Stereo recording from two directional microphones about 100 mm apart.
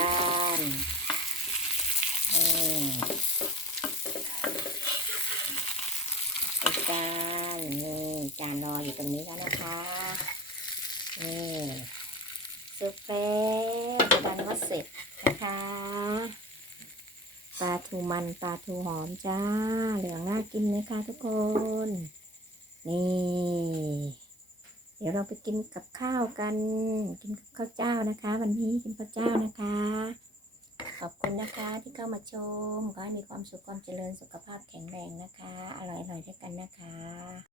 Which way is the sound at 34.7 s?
55° right (ahead or behind).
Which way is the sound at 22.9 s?
55° right (ahead or behind).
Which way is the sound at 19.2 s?
40° right (ahead or behind).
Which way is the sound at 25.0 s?
40° right (ahead or behind).